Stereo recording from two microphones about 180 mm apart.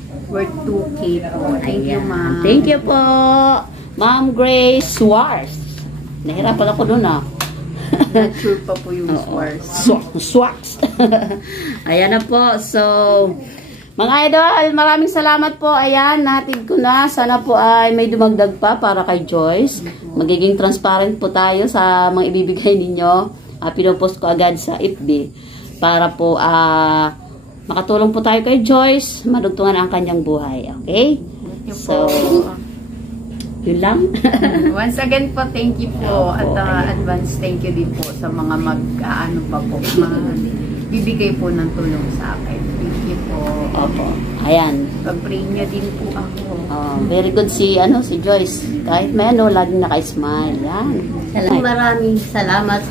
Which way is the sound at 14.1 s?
20° left (ahead or behind).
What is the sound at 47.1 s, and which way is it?
A woman's voice, 25° left (ahead or behind).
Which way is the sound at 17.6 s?
20° left (ahead or behind).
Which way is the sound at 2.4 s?
50° left (ahead or behind).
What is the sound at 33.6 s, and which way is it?
A woman's voice, 35° left (ahead or behind).